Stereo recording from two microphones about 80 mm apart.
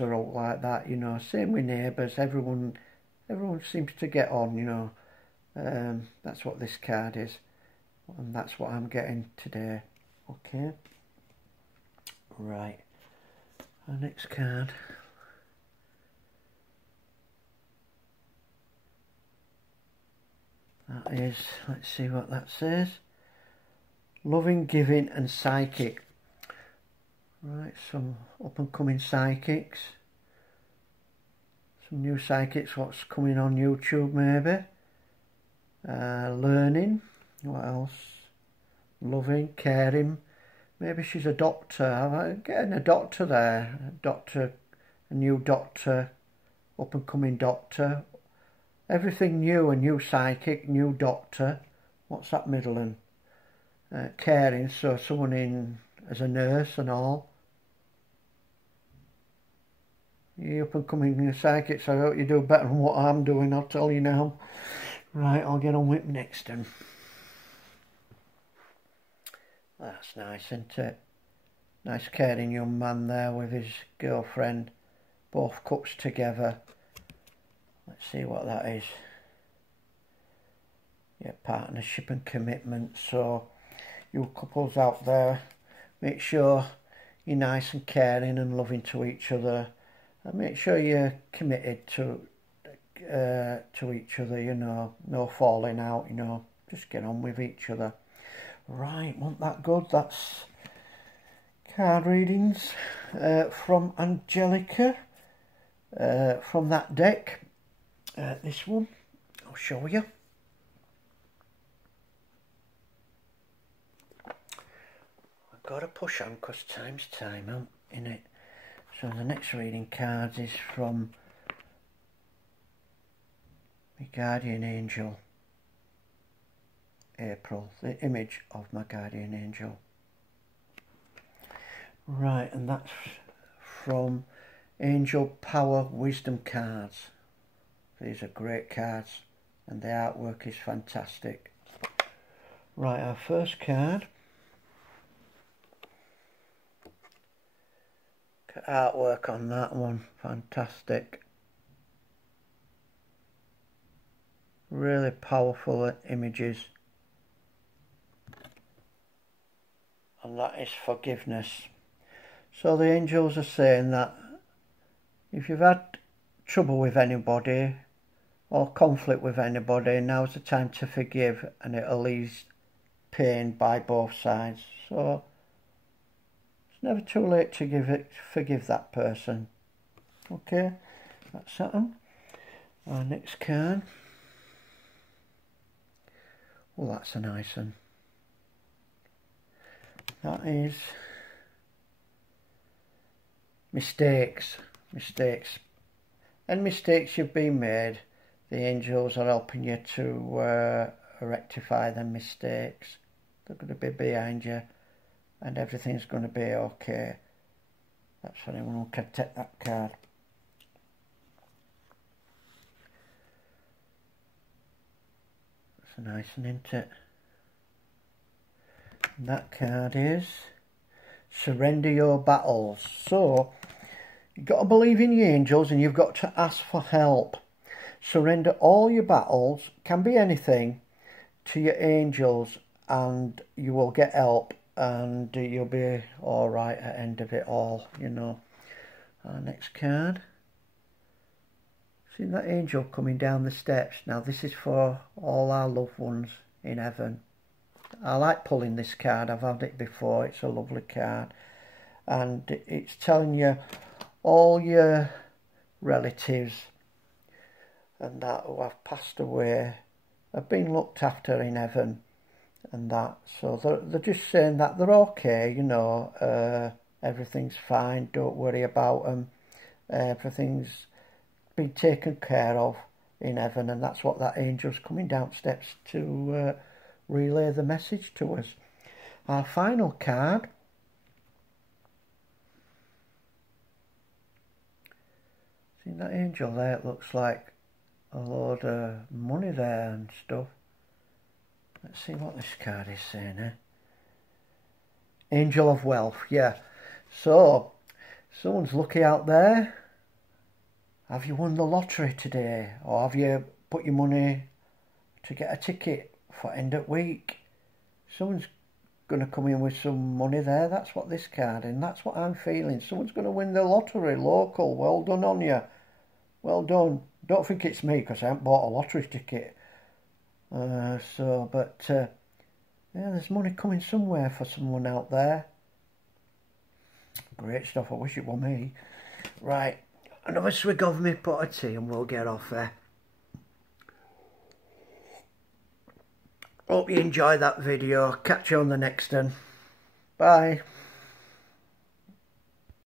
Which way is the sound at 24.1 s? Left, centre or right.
Left.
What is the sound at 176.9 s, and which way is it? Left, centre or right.
Speech, centre.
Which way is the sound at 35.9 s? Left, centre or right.
Left.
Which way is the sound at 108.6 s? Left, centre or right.
Centre.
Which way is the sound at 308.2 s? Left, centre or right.
Left.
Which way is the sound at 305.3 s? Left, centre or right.
Left.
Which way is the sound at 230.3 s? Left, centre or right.
Left.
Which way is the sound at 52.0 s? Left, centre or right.
Left.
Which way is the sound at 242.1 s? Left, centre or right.
Centre.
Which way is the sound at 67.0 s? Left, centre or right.
Centre.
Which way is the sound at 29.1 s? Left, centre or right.
Left.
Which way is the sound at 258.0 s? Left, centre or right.
Centre.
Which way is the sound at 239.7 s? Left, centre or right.
Centre.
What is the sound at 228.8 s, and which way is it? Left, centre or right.
Speech, left.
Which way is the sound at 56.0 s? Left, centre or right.
Centre.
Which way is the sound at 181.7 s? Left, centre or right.
Centre.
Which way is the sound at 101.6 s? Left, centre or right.
Left.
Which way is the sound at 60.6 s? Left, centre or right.
Left.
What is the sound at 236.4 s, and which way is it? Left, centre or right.
Speech, left.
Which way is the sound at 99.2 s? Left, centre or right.
Left.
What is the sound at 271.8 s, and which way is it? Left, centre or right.
Speech, left.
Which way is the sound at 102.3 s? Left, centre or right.
Left.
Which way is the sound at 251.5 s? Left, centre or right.
Left.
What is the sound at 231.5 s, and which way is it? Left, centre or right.
Speech, left.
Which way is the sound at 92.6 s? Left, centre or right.
Left.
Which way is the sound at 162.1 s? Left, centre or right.
Centre.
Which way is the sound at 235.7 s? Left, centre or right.
Left.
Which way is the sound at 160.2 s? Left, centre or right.
Centre.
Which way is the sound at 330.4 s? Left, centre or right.
Centre.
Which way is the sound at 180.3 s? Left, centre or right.
Left.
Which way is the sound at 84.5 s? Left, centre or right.
Left.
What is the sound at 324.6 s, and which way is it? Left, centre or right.
Speech, left.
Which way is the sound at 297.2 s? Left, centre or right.
Left.